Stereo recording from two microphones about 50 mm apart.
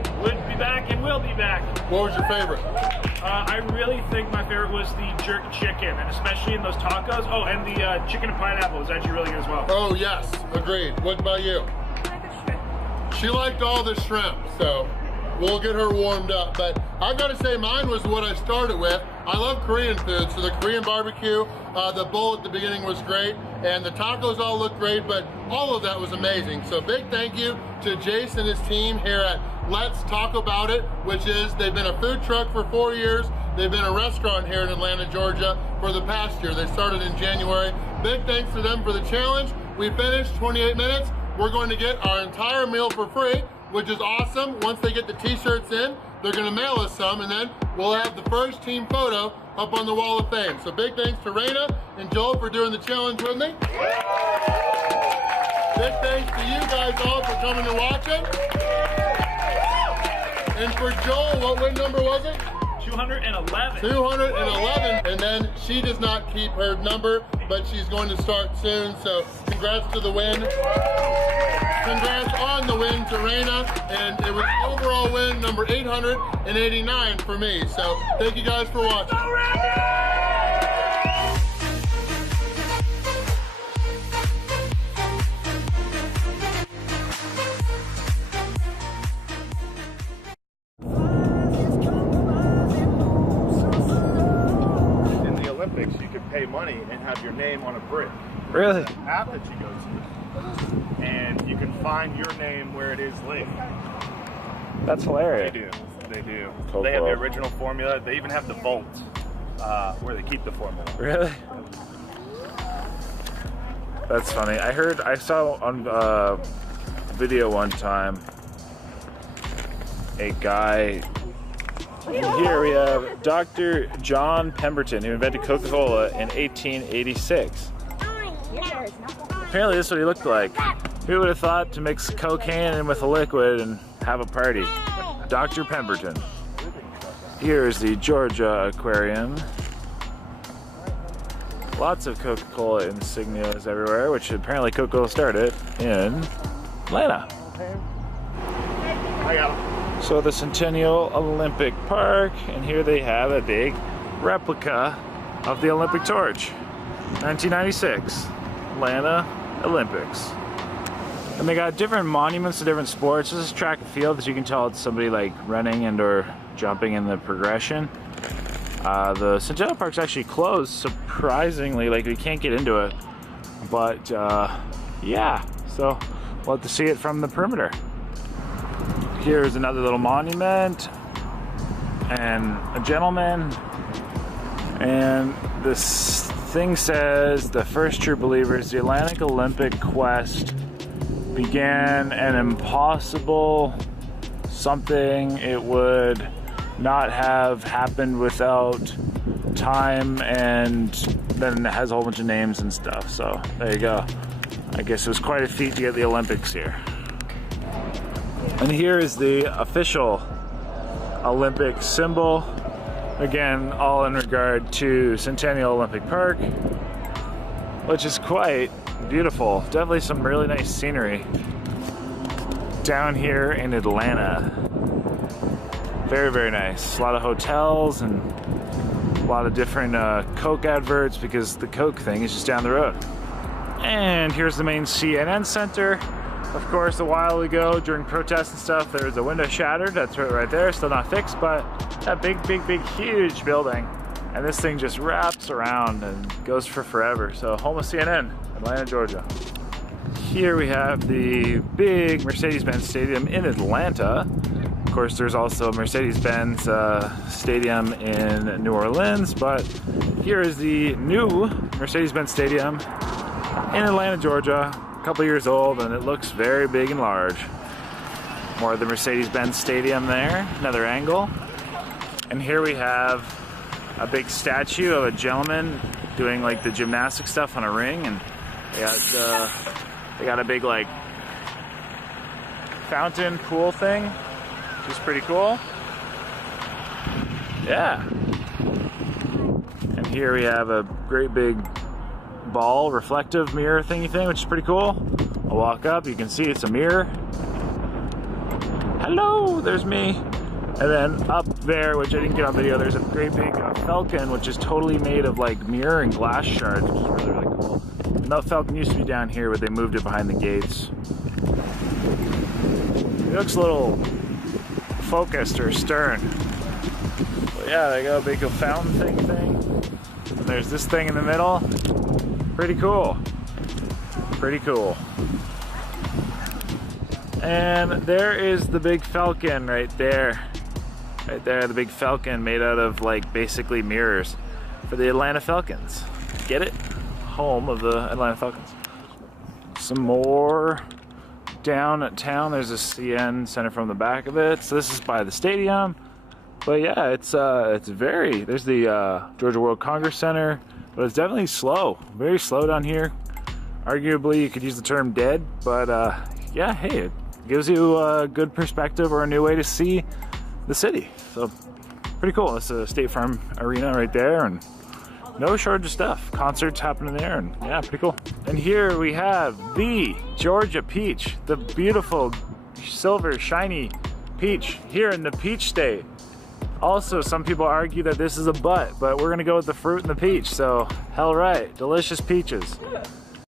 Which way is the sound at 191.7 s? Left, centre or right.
Centre.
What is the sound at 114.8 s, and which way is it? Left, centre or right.
Speech, right.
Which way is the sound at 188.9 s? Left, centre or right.
Centre.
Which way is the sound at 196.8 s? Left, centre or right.
Centre.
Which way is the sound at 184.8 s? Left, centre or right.
Centre.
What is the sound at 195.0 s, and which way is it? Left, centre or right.
Speech, centre.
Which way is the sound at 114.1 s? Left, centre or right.
Centre.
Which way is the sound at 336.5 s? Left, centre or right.
Centre.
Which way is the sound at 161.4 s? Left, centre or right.
Centre.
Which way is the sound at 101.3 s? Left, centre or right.
Right.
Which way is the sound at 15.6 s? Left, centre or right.
Centre.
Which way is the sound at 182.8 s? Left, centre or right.
Centre.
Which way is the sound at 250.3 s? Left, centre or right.
Centre.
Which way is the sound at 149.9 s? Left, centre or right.
Centre.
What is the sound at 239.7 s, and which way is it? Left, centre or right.
Speech, centre.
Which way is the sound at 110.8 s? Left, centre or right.
Centre.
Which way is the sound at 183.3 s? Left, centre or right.
Centre.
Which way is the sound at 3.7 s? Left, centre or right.
Left.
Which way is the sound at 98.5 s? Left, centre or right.
Centre.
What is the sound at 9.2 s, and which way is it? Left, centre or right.
Speech, centre.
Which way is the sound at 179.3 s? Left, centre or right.
Centre.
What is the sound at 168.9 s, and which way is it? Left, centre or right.
Speech, centre.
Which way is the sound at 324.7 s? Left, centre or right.
Centre.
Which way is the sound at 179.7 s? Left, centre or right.
Centre.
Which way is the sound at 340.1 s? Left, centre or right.
Centre.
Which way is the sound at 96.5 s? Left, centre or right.
Right.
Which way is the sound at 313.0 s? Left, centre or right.
Centre.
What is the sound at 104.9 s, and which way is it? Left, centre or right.
Speech, centre.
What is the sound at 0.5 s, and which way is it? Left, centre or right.
Music, left.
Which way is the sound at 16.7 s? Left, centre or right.
Centre.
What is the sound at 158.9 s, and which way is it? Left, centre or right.
Speech, centre.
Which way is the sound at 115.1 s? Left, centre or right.
Centre.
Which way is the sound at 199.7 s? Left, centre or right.
Centre.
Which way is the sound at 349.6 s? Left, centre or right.
Centre.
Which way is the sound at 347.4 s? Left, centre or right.
Centre.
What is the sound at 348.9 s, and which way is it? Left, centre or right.
Speech, centre.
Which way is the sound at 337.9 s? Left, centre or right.
Centre.